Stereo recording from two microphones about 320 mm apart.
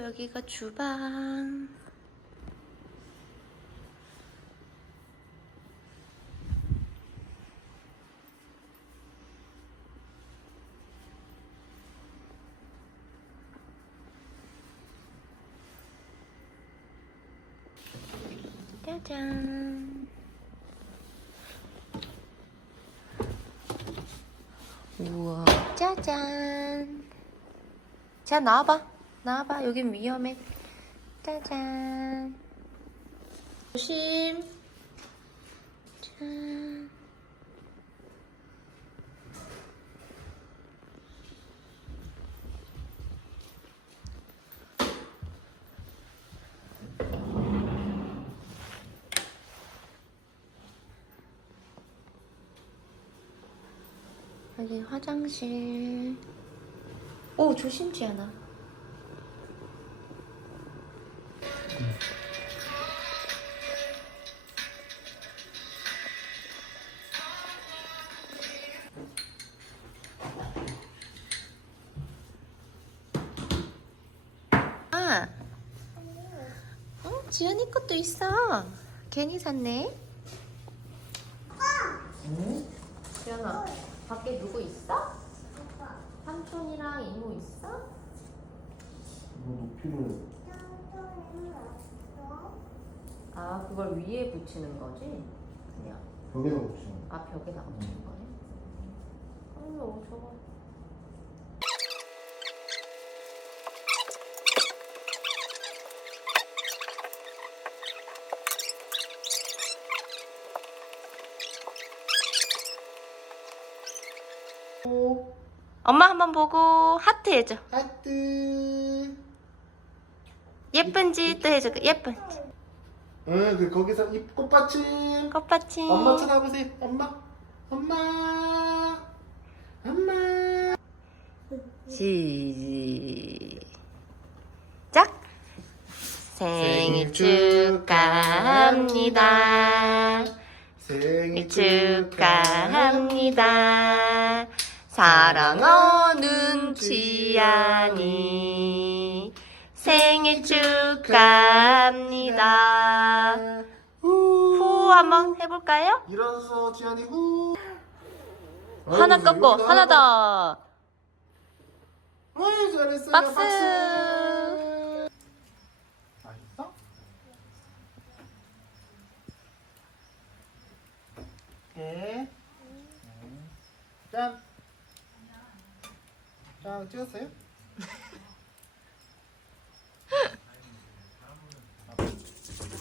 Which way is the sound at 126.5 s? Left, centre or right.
Right.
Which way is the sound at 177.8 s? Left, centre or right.
Centre.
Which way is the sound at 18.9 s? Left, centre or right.
Centre.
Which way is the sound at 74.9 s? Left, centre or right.
Centre.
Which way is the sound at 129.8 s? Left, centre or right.
Right.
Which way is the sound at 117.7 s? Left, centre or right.
Right.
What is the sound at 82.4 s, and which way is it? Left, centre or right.
Bird, centre.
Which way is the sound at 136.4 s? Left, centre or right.
Centre.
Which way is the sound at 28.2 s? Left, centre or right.
Centre.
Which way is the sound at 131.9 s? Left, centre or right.
Centre.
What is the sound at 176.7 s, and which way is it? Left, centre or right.
Speech, centre.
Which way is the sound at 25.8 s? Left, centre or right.
Centre.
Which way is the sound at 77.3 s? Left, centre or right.
Centre.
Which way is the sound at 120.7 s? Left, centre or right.
Centre.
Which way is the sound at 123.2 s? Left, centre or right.
Right.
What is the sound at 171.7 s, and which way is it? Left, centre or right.
Speech, centre.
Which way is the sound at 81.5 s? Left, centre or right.
Centre.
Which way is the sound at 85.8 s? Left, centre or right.
Centre.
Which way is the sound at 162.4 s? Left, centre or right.
Right.